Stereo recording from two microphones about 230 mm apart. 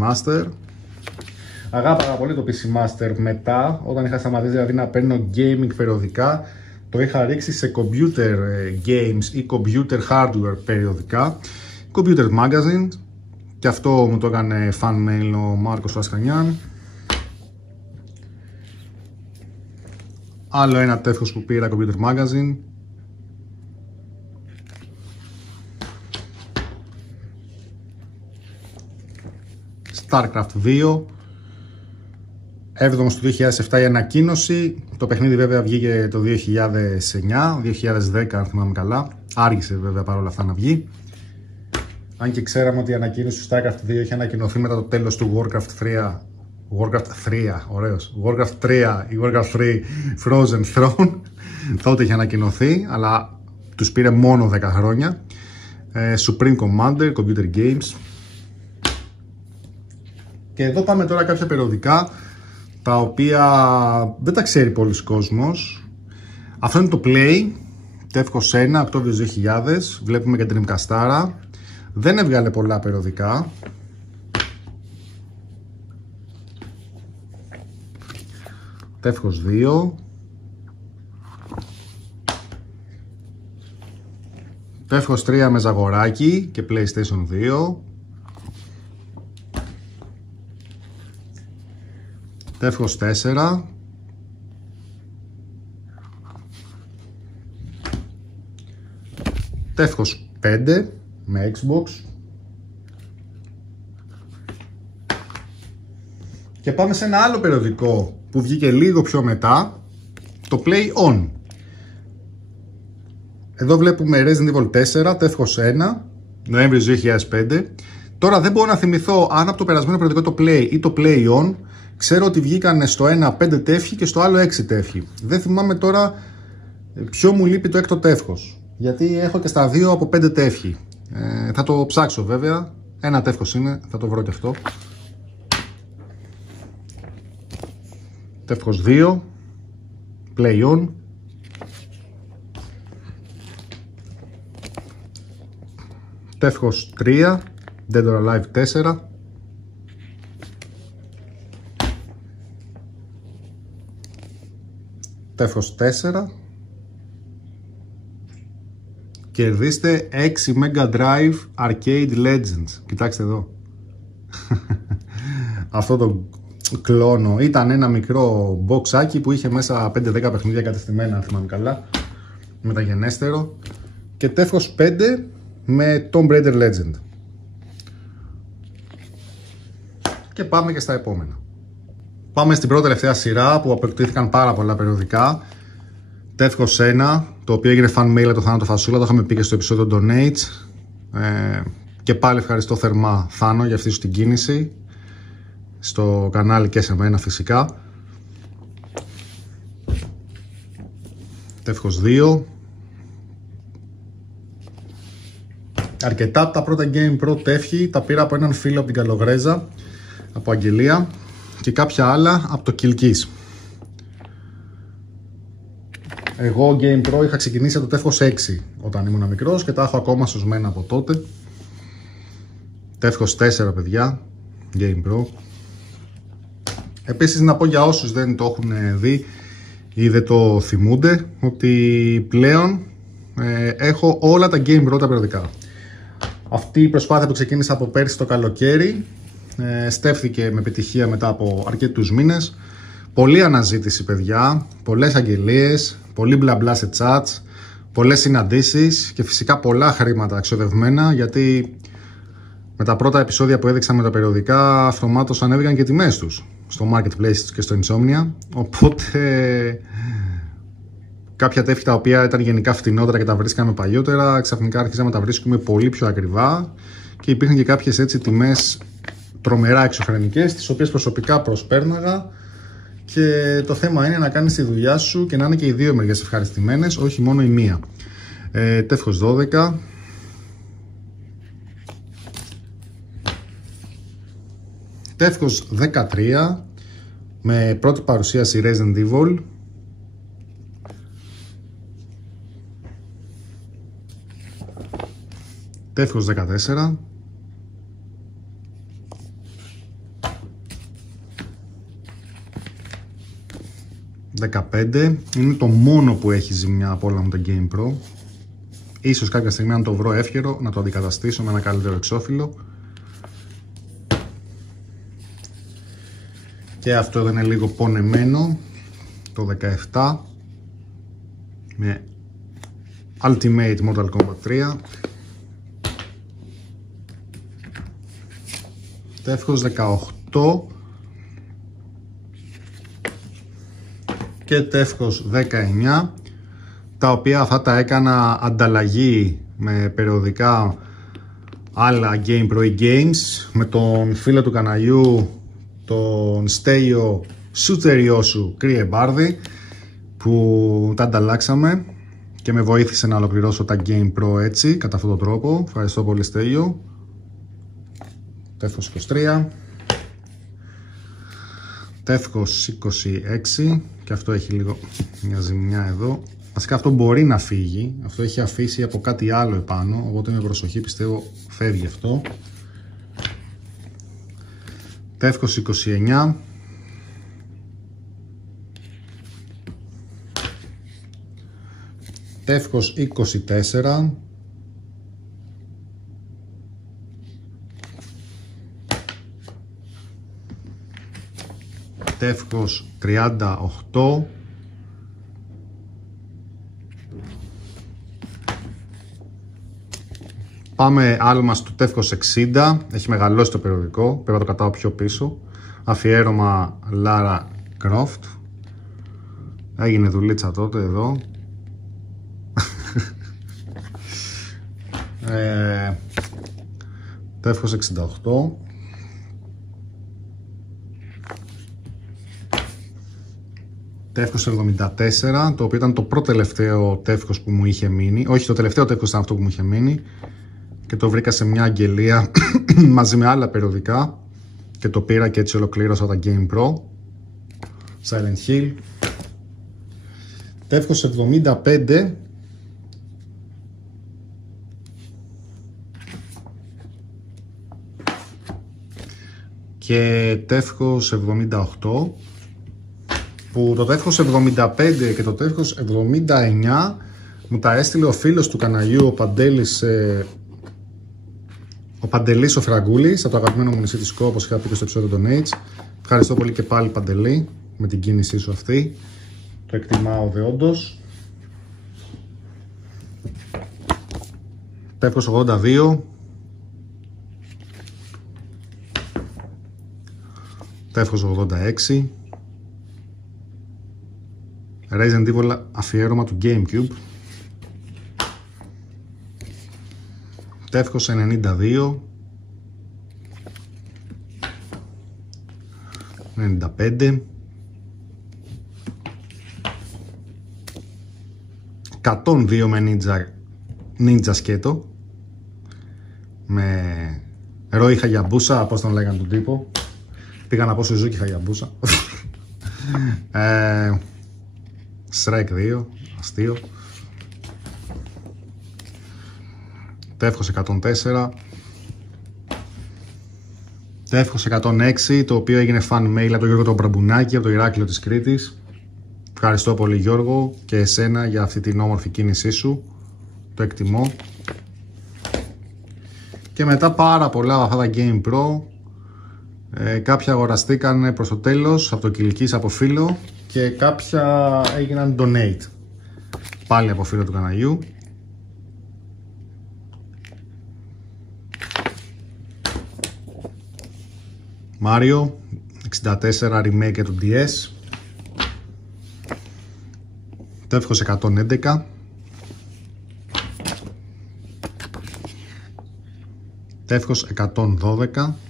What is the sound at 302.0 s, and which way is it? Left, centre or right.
Walk, right.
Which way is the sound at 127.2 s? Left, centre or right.
Centre.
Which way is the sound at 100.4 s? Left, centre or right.
Centre.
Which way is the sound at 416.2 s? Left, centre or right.
Centre.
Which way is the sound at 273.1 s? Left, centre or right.
Centre.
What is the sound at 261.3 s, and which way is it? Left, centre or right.
Speech, centre.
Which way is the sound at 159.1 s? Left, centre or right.
Centre.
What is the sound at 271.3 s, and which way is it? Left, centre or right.
Speech, centre.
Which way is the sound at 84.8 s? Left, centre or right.
Centre.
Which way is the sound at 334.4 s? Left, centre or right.
Centre.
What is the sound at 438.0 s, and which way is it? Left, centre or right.
Speech, centre.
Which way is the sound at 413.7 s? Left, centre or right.
Centre.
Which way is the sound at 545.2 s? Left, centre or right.
Centre.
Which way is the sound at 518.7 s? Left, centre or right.
Centre.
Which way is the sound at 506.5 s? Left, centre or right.
Centre.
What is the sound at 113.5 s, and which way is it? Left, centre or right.
A man's voice, centre.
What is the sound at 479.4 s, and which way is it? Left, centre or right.
Cupboard open or close, right.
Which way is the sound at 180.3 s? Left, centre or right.
Centre.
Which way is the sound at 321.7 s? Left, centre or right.
Centre.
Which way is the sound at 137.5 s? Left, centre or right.
Centre.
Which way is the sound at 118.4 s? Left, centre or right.
Centre.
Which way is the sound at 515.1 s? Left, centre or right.
Centre.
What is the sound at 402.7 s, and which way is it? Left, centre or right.
Speech, centre.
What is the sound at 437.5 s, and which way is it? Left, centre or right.
Whispering, centre.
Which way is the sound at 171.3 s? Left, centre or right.
Centre.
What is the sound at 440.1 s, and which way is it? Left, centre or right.
Speech, centre.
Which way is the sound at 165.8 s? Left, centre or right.
Centre.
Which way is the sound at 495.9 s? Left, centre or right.
Centre.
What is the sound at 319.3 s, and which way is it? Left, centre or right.
Speech, centre.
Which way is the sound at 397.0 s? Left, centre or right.
Centre.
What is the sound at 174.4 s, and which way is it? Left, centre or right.
A man's voice, right.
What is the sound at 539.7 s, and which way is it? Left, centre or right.
Speech, centre.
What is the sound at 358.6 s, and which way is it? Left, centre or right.
Speech, right.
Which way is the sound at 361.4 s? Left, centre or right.
Centre.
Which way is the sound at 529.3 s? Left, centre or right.
Centre.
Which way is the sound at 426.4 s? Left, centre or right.
Centre.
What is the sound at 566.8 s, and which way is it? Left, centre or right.
Speech, centre.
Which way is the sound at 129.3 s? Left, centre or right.
Centre.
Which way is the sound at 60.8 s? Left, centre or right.
Centre.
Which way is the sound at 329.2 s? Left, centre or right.
Centre.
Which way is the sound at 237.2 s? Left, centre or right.
Centre.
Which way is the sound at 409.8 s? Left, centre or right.
Centre.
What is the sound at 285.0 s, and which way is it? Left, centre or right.
Speech, centre.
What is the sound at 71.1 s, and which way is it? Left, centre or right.
Speech, centre.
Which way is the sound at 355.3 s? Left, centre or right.
Centre.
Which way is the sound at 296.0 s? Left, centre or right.
Centre.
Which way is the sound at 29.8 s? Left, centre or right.
Centre.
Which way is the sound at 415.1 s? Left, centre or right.
Centre.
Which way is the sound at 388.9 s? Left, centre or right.
Left.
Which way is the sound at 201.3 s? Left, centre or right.
Centre.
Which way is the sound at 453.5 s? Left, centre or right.
Centre.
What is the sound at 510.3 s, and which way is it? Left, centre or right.
Speech, centre.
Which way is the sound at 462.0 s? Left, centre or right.
Centre.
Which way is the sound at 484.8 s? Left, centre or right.
Centre.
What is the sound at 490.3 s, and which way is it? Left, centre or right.
Speech, centre.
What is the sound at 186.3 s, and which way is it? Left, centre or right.
Speech, centre.